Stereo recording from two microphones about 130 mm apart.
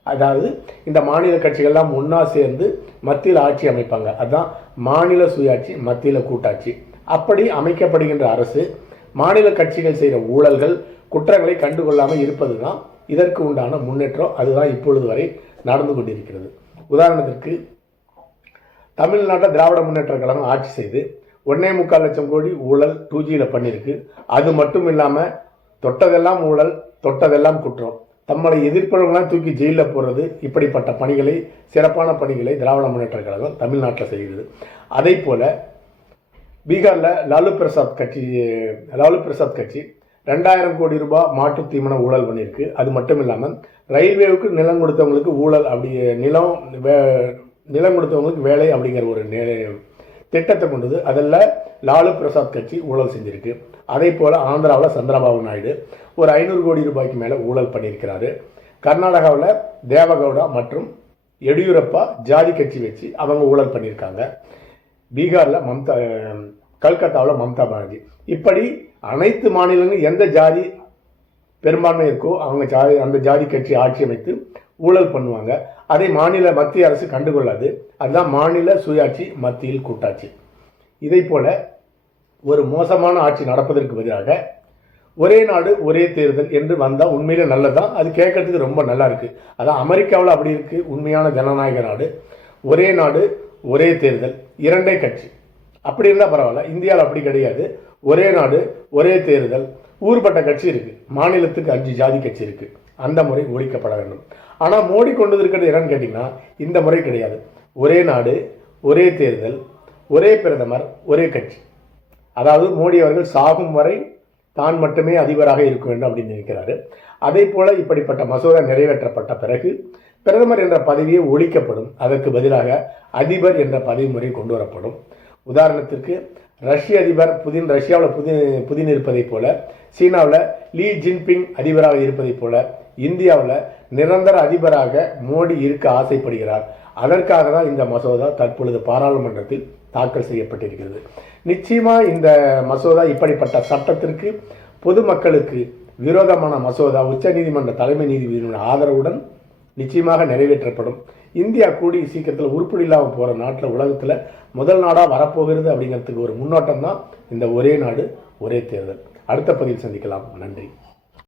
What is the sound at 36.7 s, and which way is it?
A man's voice, 40° left (ahead or behind).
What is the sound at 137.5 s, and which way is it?
A man's voice, 35° left (ahead or behind).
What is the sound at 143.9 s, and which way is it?
Speech, 40° left (ahead or behind).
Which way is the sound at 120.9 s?
40° left (ahead or behind).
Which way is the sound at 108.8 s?
40° left (ahead or behind).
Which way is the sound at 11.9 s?
Centre (ahead or behind).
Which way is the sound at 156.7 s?
40° left (ahead or behind).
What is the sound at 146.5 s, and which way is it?
Speech, 35° left (ahead or behind).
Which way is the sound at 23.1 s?
40° left (ahead or behind).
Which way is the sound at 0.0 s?
40° left (ahead or behind).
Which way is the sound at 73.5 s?
45° left (ahead or behind).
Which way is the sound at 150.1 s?
45° left (ahead or behind).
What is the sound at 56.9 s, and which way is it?
Speech, 50° left (ahead or behind).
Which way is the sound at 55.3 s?
40° left (ahead or behind).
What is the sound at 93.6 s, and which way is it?
A man's voice, 55° left (ahead or behind).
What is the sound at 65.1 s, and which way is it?
Speech, 40° left (ahead or behind).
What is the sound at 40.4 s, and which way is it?
A man's voice, 35° left (ahead or behind).